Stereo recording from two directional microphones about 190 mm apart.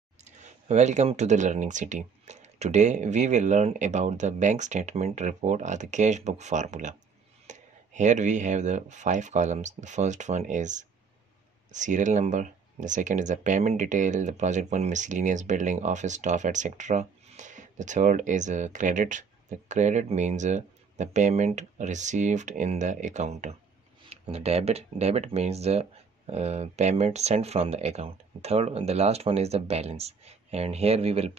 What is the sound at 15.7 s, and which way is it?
Speech, 40° right (ahead or behind).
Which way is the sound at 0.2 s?
35° right (ahead or behind).